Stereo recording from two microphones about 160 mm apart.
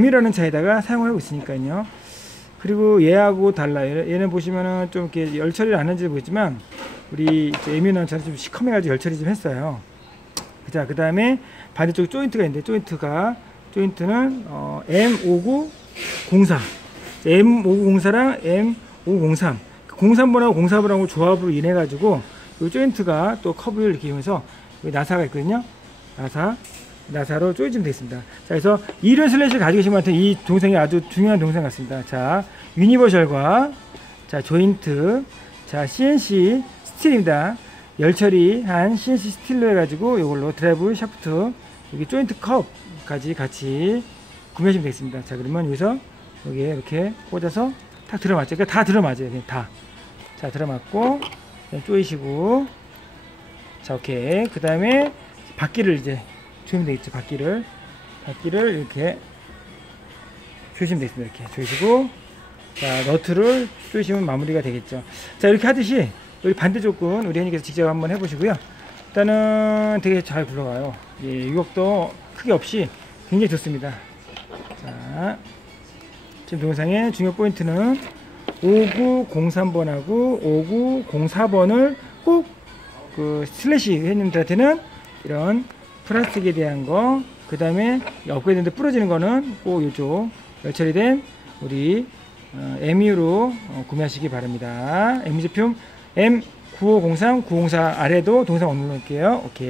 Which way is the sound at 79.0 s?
5° left (ahead or behind).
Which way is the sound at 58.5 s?
25° right (ahead or behind).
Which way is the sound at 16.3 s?
Centre (ahead or behind).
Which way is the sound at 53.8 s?
Centre (ahead or behind).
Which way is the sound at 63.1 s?
Centre (ahead or behind).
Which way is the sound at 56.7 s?
15° left (ahead or behind).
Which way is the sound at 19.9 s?
5° right (ahead or behind).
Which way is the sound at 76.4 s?
Centre (ahead or behind).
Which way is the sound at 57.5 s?
15° right (ahead or behind).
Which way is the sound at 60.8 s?
10° right (ahead or behind).